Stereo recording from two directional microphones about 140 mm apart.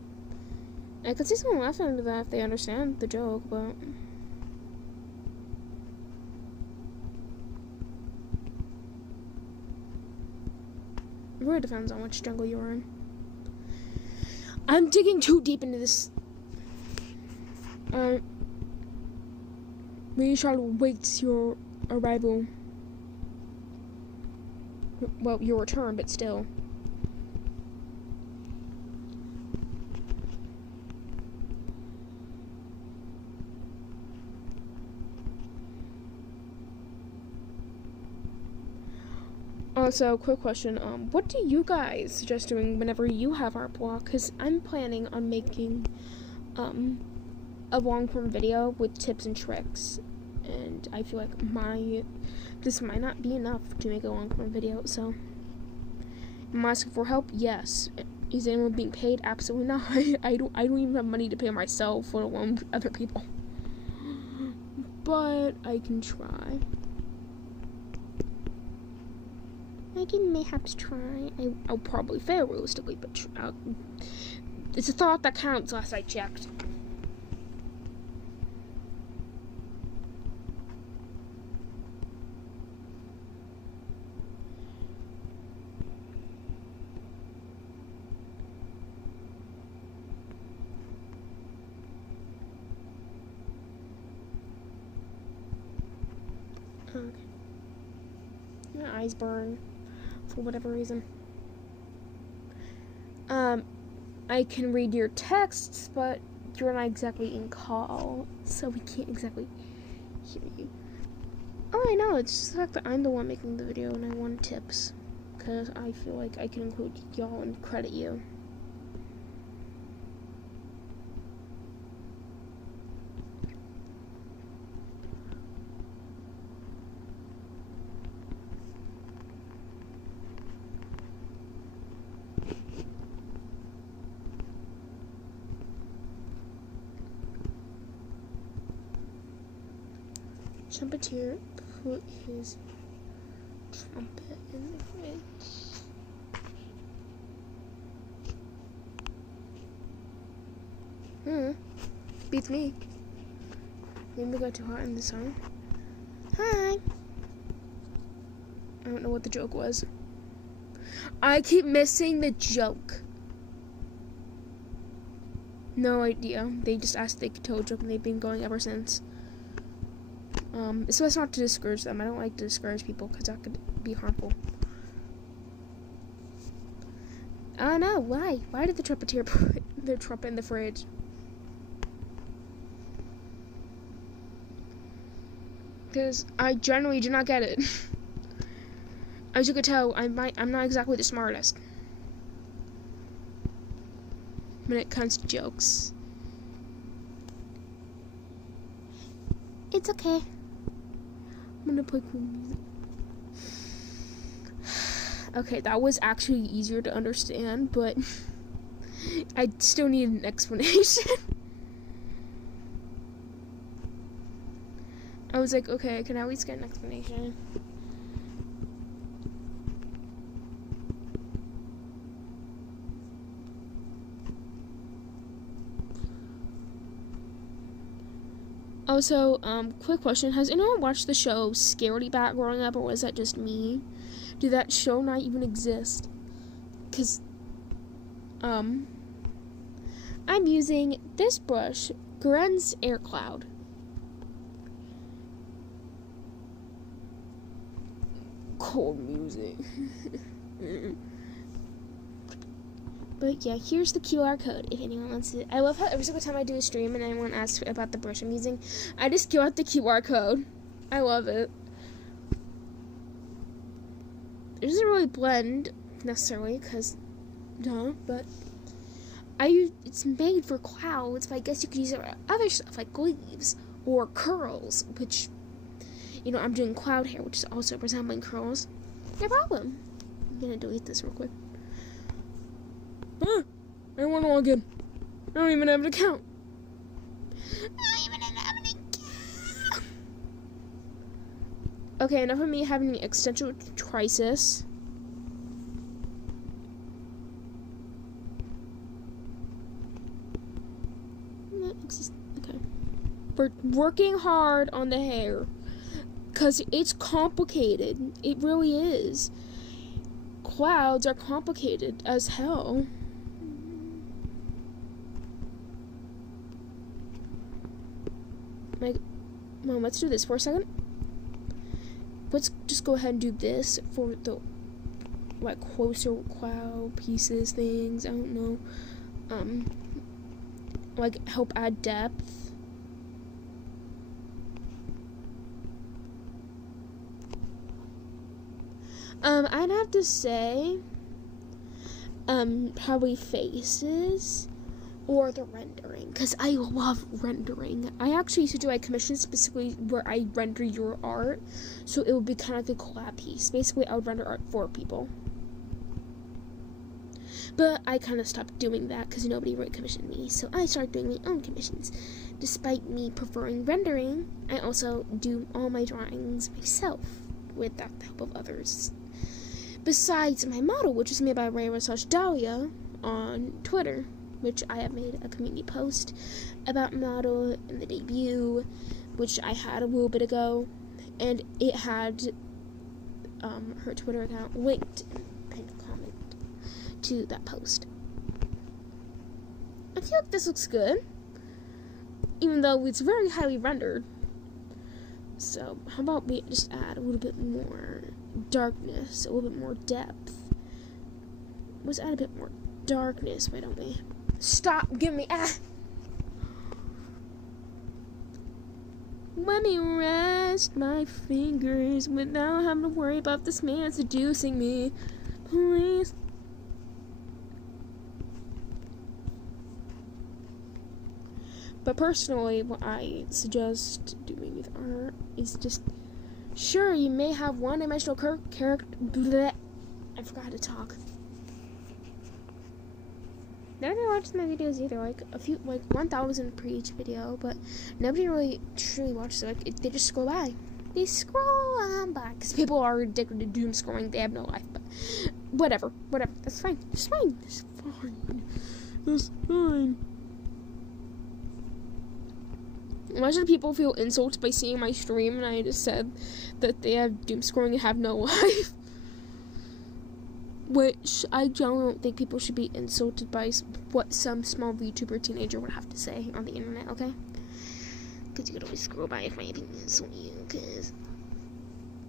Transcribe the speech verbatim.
I could see someone laughing into that if they understand the joke, but... It really depends on which jungle you're in. I'm digging too deep into this. Uh, we shall wait your arrival. Well, your return, but still. Also, quick question, um, what do you guys suggest doing whenever you have art block? Because I'm planning on making, um, a long-form video with tips and tricks, and I feel like my, this might not be enough to make a long-form video, so, am I asking for help? Yes. Is anyone being paid? Absolutely not. I don't, I don't even have money to pay myself, let alone other people. But, I can try. I can mayhaps try. I, I'll probably fail realistically, but tr uh, it's a thought that counts last I checked. Okay. My eyes burn. For whatever reason. Um, I can read your texts, but you're not exactly in call, so we can't exactly hear you. Oh, I know, it's just the fact that I'm the one making the video and I want tips, because I feel like I can include y'all and credit you. Trumpeter put his trumpet in the fridge. Hmm. Beats me. Maybe we got too hot in the sun. Hi. I don't know what the joke was. I keep missing the joke. No idea. They just asked if they could tell a joke and they've been going ever since. Um, so it's not to discourage them. I don't like to discourage people because that could be harmful. Oh no, why? Why did the trumpeter put the trumpet in the fridge? Because I generally do not get it. As you could tell, I might, I'm not exactly the smartest when it comes to jokes. It's okay. I'm gonna play cool music. Okay, that was actually easier to understand, but I still need an explanation. I was like, okay, I can at least get an explanation. Also, um, quick question. Has anyone watched the show Scaredy Bat growing up, or was that just me? Did that show not even exist? Because, um, I'm using this brush, Gren's Air Cloud. Cold music. But yeah, here's the Q R code if anyone wants it. I love how every single time I do a stream and anyone asks about the brush I'm using, I just give out the Q R code. I love it. It doesn't really blend necessarily because, no, but I use, it's made for clouds, but I guess you could use it for other stuff like leaves or curls, which, you know, I'm doing cloud hair, which is also resembling curls. No problem. I'm gonna delete this real quick. Ah, I don't want to log in. I don't even have an account. I don't even have an account. Okay, enough of me having an existential crisis. Okay. We're working hard on the hair. Because it's complicated. It really is. Clouds are complicated as hell. Like, well, let's do this for a second. Let's just go ahead and do this for the, like, closer cloud pieces, things, I don't know. Um, like, help add depth. Um, I'd have to say, um, probably faces. Or the rendering, because I love rendering. I actually used to do a commission specifically where I render your art, so it would be kind of like a collab piece. Basically, I would render art for people. But I kind of stopped doing that because nobody really commissioned me, so I started doing my own commissions. Despite me preferring rendering, I also do all my drawings myself without the help of others. Besides my model, which is made by Rayra slash Dahlia on Twitter, which I have made a community post about model and the debut, which I had a little bit ago, and it had um, her Twitter account linked in the pinned comment to that post. I feel like this looks good, even though it's very highly rendered. So how about we just add a little bit more darkness, a little bit more depth. Let's add a bit more darkness, why don't we? Stop, give me, ah! Let me rest my fingers without having to worry about this man seducing me. Please. But personally, what I suggest doing with art is just, sure, you may have one-dimensional character, bleh, I forgot how to talk. Nobody watches my videos either, like, a few, like, one thousand per each video, but nobody really truly watches it, like, it, they just scroll by. They scroll on by, because people are addicted to doom scrolling, they have no life, but whatever, whatever, that's fine, that's fine, that's fine, that's fine. Imagine people feel insulted by seeing my stream and I just said that they have doom scrolling and have no life. Which I don't think people should be insulted by what some small VTuber teenager would have to say on the internet, okay? Because you could always scroll by if my opinion insult you, because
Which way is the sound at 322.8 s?
30° left (ahead or behind).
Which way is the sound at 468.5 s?
25° left (ahead or behind).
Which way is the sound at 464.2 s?
15° left (ahead or behind).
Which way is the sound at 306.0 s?
35° left (ahead or behind).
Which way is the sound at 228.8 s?
40° left (ahead or behind).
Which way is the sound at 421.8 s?
30° left (ahead or behind).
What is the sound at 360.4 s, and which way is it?
A woman's voice, 20° left (ahead or behind).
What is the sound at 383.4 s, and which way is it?
Speech, 25° left (ahead or behind).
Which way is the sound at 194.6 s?
30° left (ahead or behind).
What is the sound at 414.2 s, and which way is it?
A woman's voice, 30° left (ahead or behind).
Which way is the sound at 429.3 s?
10° left (ahead or behind).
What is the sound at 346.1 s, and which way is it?
Speech, 20° left (ahead or behind).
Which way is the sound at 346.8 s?
30° left (ahead or behind).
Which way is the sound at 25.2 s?
40° left (ahead or behind).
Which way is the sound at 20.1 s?
30° left (ahead or behind).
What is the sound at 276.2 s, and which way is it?
A woman's voice, 35° left (ahead or behind).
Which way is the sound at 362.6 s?
25° left (ahead or behind).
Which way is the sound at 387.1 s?
35° left (ahead or behind).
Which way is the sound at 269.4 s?
20° left (ahead or behind).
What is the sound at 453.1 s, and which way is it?
A woman's voice, 30° left (ahead or behind).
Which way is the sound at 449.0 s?
40° left (ahead or behind).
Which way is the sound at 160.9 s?
25° left (ahead or behind).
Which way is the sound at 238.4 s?
30° left (ahead or behind).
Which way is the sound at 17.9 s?
30° left (ahead or behind).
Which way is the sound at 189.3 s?
20° left (ahead or behind).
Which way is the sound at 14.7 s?
40° left (ahead or behind).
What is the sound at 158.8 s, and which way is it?
Speech, 25° left (ahead or behind).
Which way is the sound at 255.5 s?
20° left (ahead or behind).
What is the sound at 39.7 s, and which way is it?
A woman's voice, 30° left (ahead or behind).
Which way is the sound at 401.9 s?
30° left (ahead or behind).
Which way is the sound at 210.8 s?
10° left (ahead or behind).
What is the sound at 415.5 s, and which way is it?
Child singing, 30° left (ahead or behind).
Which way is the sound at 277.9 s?
30° left (ahead or behind).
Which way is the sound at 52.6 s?
20° left (ahead or behind).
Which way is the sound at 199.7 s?
35° left (ahead or behind).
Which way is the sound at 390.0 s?
25° left (ahead or behind).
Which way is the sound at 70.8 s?
25° left (ahead or behind).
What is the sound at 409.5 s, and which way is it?
Child singing, 35° left (ahead or behind).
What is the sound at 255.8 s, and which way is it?
A woman's voice, 30° left (ahead or behind).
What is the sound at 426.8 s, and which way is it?
Speech, 25° left (ahead or behind).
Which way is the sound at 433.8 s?
10° left (ahead or behind).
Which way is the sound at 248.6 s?
35° left (ahead or behind).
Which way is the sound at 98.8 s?
45° left (ahead or behind).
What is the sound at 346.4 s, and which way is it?
A woman's voice, 10° left (ahead or behind).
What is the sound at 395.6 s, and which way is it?
Speech, 25° left (ahead or behind).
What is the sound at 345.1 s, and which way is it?
A woman's voice, 10° left (ahead or behind).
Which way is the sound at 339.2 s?
20° left (ahead or behind).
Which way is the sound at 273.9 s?
30° left (ahead or behind).